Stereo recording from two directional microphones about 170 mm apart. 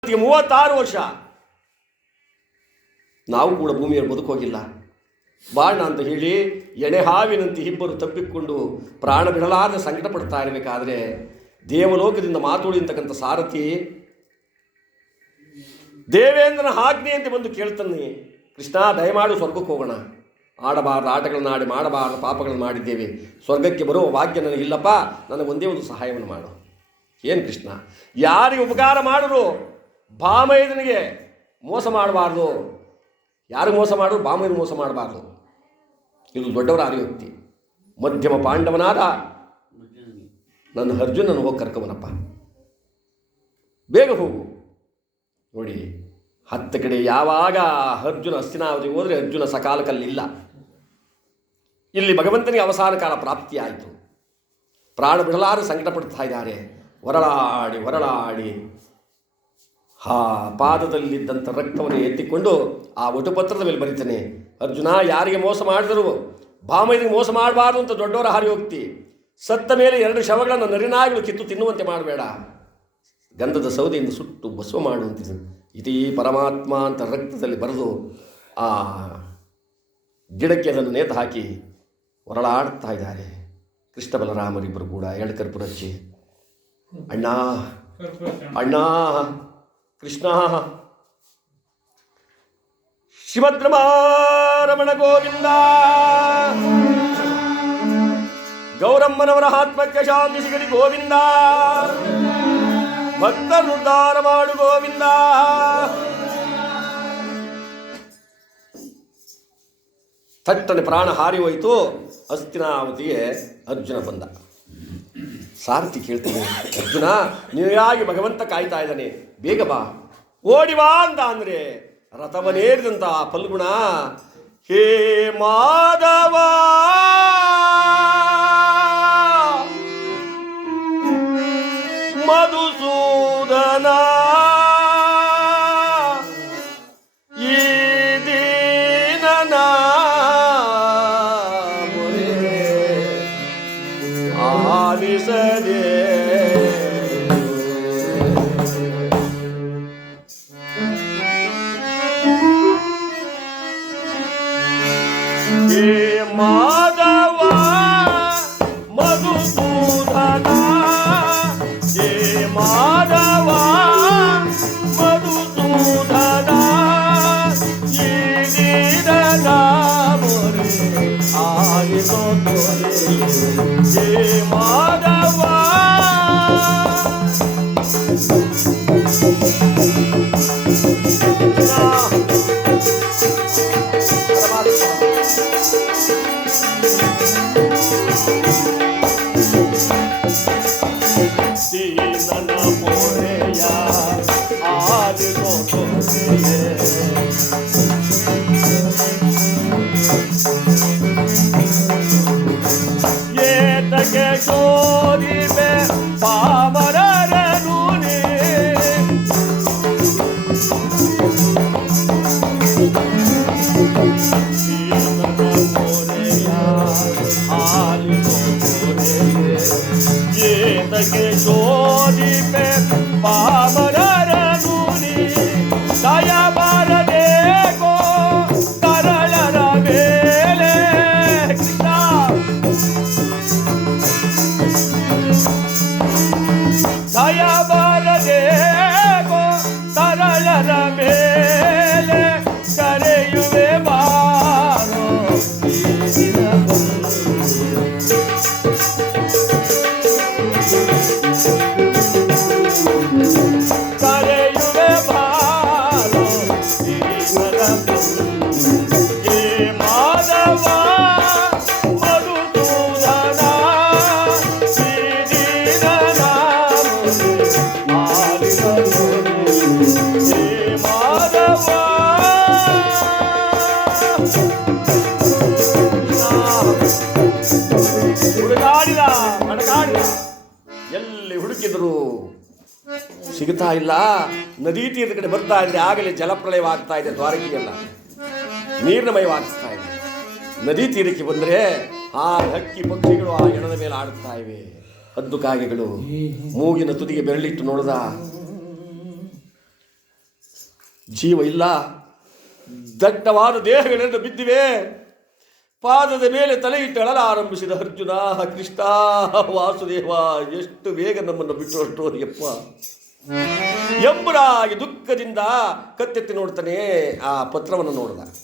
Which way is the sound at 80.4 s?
Centre (ahead or behind).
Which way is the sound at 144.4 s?
Centre (ahead or behind).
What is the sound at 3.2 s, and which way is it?
A man's voice, centre (ahead or behind).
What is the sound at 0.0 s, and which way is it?
A man's voice, 5° right (ahead or behind).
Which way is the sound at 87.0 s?
Centre (ahead or behind).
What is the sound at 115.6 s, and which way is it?
A man's voice, centre (ahead or behind).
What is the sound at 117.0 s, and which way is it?
A man's voice, centre (ahead or behind).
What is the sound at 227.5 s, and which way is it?
Music, 5° right (ahead or behind).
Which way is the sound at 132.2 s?
Centre (ahead or behind).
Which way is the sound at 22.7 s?
Centre (ahead or behind).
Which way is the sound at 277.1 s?
10° right (ahead or behind).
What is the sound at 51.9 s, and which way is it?
A man's voice, centre (ahead or behind).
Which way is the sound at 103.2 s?
Centre (ahead or behind).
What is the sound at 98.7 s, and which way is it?
A man's voice, centre (ahead or behind).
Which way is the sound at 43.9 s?
Centre (ahead or behind).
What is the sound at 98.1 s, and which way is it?
Music, 20° right (ahead or behind).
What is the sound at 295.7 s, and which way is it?
A man's voice, centre (ahead or behind).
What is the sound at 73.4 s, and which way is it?
A man's voice, centre (ahead or behind).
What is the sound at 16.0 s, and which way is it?
A man's voice, centre (ahead or behind).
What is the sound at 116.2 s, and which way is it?
Speech, 20° right (ahead or behind).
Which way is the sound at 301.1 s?
5° right (ahead or behind).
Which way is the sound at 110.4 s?
Centre (ahead or behind).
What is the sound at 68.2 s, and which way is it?
A man's voice, centre (ahead or behind).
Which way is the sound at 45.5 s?
Centre (ahead or behind).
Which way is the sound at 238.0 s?
5° right (ahead or behind).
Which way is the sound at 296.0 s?
20° right (ahead or behind).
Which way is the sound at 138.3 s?
Centre (ahead or behind).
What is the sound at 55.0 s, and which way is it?
A man's voice, centre (ahead or behind).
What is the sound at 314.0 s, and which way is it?
A man's voice, centre (ahead or behind).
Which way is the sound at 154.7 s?
30° right (ahead or behind).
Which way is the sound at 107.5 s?
25° right (ahead or behind).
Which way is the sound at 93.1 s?
Centre (ahead or behind).